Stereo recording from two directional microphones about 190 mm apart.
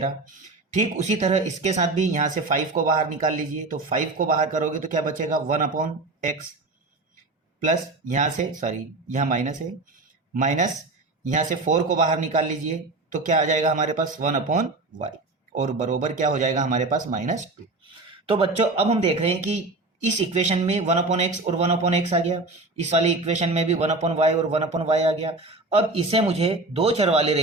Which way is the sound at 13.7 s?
45° right (ahead or behind).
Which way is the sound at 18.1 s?
30° right (ahead or behind).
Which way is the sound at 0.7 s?
40° right (ahead or behind).